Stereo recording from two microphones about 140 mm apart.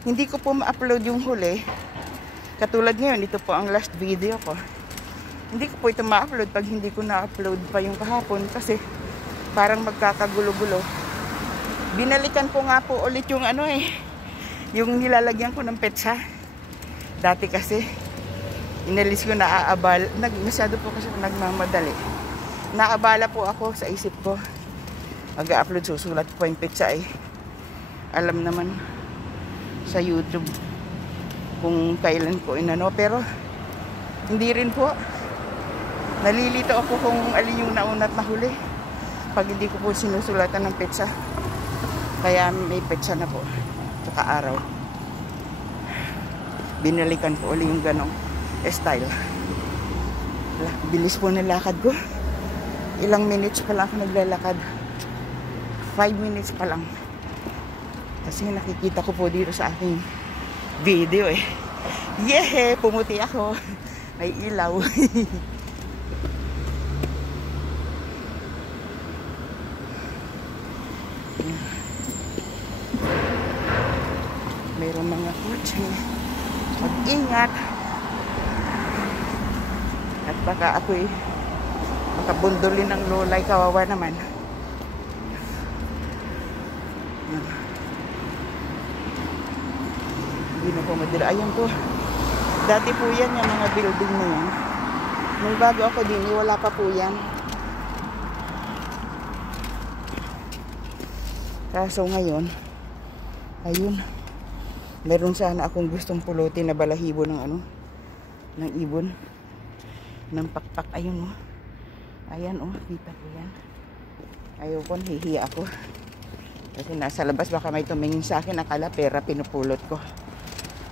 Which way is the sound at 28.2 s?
15° right (ahead or behind).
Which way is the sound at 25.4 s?
20° right (ahead or behind).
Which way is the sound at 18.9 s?
25° right (ahead or behind).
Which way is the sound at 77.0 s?
20° right (ahead or behind).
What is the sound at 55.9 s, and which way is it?
Speech, 20° right (ahead or behind).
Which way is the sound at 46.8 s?
20° right (ahead or behind).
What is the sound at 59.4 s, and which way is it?
Speech, 30° right (ahead or behind).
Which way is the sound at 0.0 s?
25° right (ahead or behind).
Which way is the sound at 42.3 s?
35° right (ahead or behind).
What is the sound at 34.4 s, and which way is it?
Speech, 30° right (ahead or behind).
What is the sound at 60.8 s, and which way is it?
Speech, 15° right (ahead or behind).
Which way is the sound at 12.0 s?
15° right (ahead or behind).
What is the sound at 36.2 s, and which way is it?
Speech, 25° right (ahead or behind).